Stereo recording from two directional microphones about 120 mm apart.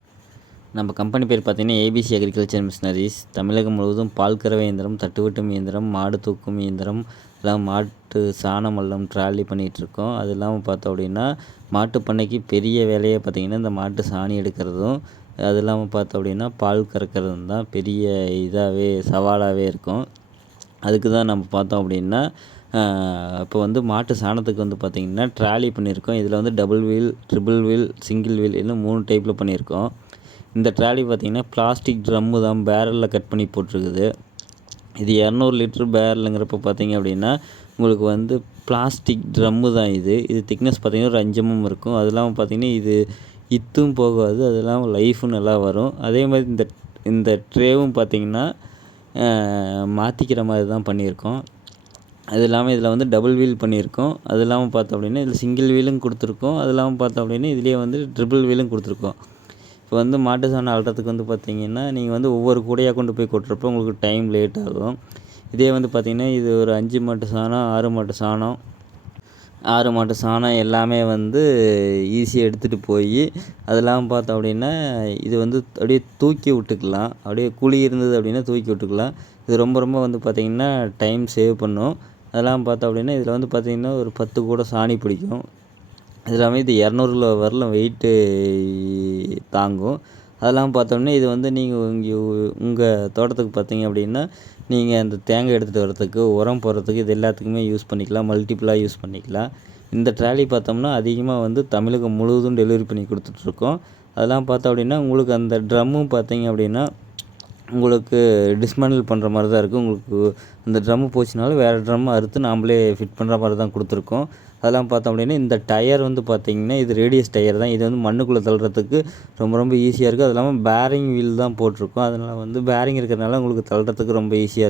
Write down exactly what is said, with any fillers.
நம்ம கம்பெனி பேர் பார்த்திங்கன்னா ஏபிசி அக்ரிகல்ச்சர் மிஷினரிஸ். தமிழகம் முழுவதும் பால் கறவை இயந்திரம், தட்டுவட்டும் இயந்திரம், மாடு தூக்கும் இயந்திரம், எல்லாம் மாட்டு சாணம் எல்லாம் ட்ராலி பண்ணிகிட்ருக்கோம். அது இல்லாமல் பார்த்தோம் அப்படின்னா மாட்டு பண்ணைக்கு பெரிய வேலையை பார்த்திங்கன்னா இந்த மாட்டு சாணி எடுக்கிறதும், அது இல்லாமல் பார்த்தோம் அப்படின்னா பால் கறக்கிறதும் தான் பெரிய இதாகவே சவாலாகவே இருக்கும். அதுக்கு தான் நம்ம பார்த்தோம் அப்படின்னா இப்போ வந்து மாட்டு சாணத்துக்கு வந்து பார்த்திங்கன்னா ட்ராலி பண்ணியிருக்கோம். இதில் வந்து double wheel, triple wheel, single wheel இன்னும் மூணு டைப்பில் பண்ணியிருக்கோம். இந்த ட்ராலி பார்த்திங்கன்னா பிளாஸ்டிக் ட்ரம்மு தான் பேரலில் கட் பண்ணி போட்டிருக்குது. இது இரநூறு லிட்ரு பேரலுங்கிறப்ப பார்த்திங்க அப்படின்னா உங்களுக்கு வந்து பிளாஸ்டிக் ட்ரம்மு தான் இது. இது திக்னஸ் பார்த்திங்கன்னா ஒரு அஞ்சு எம்எம் இருக்கும். அது இல்லாமல் பார்த்திங்கன்னா இது இத்தும் போகாது, அது இல்லாமல் லைஃபும் நல்லா வரும். அதே மாதிரி இந்த இந்த ட்ரேவும் பார்த்திங்கன்னா மாற்றிக்கிற மாதிரி தான் பண்ணியிருக்கோம். அது இல்லாமல் இதில் வந்து டபுள் வீல் பண்ணியிருக்கோம். அது இல்லாமல் பார்த்தோம் அப்படின்னா இதில் சிங்கிள் வீலும் கொடுத்துருக்கோம். அது இல்லாமல் பார்த்தோம் அப்படின்னா இதுலேயே வந்து ட்ரிபிள் வீலும் கொடுத்துருக்கோம். இப்போ வந்து மாட்டு சாணம் அள்ளுறதுக்கு வந்து பார்த்திங்கன்னா நீங்கள் வந்து ஒவ்வொரு கூடையாக கொண்டு போய் கொட்டுறப்போ உங்களுக்கு டைம் லேட் ஆகும். இதே வந்து பார்த்திங்கன்னா இது ஒரு அஞ்சு மாட்டு சாணம், ஆறு மாட்டு சாணம் ஆறு மாட்டு சாணம் எல்லாமே வந்து ஈஸியாக எடுத்துகிட்டு போய் அதெல்லாம் பார்த்தோம் அப்படின்னா இது வந்து அப்படியே தூக்கி விட்டுக்கலாம். அப்படியே குழி இருந்தது அப்படின்னா தூக்கி விட்டுக்கலாம். இது ரொம்ப ரொம்ப வந்து பார்த்திங்கன்னா டைம் சேவ் பண்ணும். அதெல்லாம் பார்த்தோம் அப்படின்னா இதில் வந்து பார்த்திங்கன்னா ஒரு பத்து கூட சாணி பிடிக்கும். அது இல்லாமல் இது இரநூறு கிலோ வரலும் வெயிட்டு தாங்கும். அதெல்லாம் பார்த்தோம்னா இது வந்து நீங்கள் இங்கே உங்கள் தோட்டத்துக்கு பார்த்தீங்க அப்படின்னா நீங்கள் அந்த தேங்காய் எடுத்துகிட்டு வரத்துக்கு, உரம் போடுறதுக்கு, இது எல்லாத்துக்குமே யூஸ் பண்ணிக்கலாம். மல்டிப்புளாக யூஸ் பண்ணிக்கலாம். இந்த ட்ராலி பார்த்தோம்னா அதிகமாக வந்து தமிழகம் முழுவதும் டெலிவரி பண்ணி கொடுத்துட்ருக்கோம். அதெல்லாம் பார்த்தோம் அப்படின்னா உங்களுக்கு அந்த ட்ரம்மும் பார்த்தீங்க அப்படின்னா உங்களுக்கு டிஸ்மேண்டில் பண்ணுற மாதிரி தான் இருக்குது. உங்களுக்கு அந்த ட்ரம்மு போச்சுனாலும் வேறு ட்ரம்மை அறுத்து நாம்ளே ஃபிட் பண்ணுற மாதிரி தான் கொடுத்துருக்கோம். அதெல்லாம் பார்த்தோம் அப்படின்னா இந்த டயர் வந்து பார்த்திங்கன்னா இது ரேடியஸ் டயர் தான். இது வந்து மண்ணுக்குள்ளே தள்ளுறதுக்கு ரொம்ப ரொம்ப ஈஸியாக இருக்குது. அது இல்லாமல் பேரிங் வீல் தான் போட்டிருக்கோம். அதனால் வந்து பேரிங் இருக்கிறதுனால உங்களுக்கு தள்ளுறதுக்கு ரொம்ப ஈஸியாக இருக்குது.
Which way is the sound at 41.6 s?
45° right (ahead or behind).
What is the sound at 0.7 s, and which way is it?
Speech, 35° right (ahead or behind).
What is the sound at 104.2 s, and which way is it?
Speech, 35° right (ahead or behind).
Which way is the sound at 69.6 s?
40° right (ahead or behind).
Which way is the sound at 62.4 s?
30° right (ahead or behind).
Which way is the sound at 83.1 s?
30° right (ahead or behind).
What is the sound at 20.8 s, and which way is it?
Speech, 45° right (ahead or behind).